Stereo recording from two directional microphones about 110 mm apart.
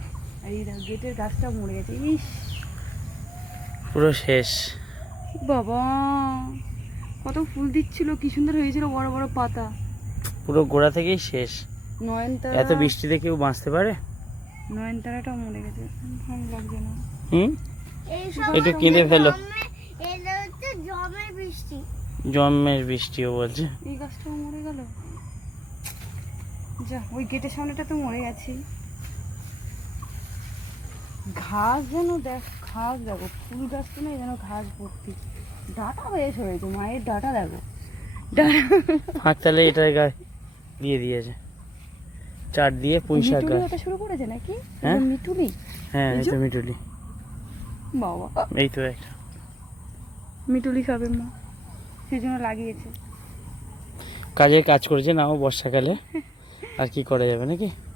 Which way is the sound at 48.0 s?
30° left (ahead or behind).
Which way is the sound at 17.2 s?
55° left (ahead or behind).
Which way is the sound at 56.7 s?
40° left (ahead or behind).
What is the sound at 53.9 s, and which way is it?
A man's voice, 45° left (ahead or behind).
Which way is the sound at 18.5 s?
45° left (ahead or behind).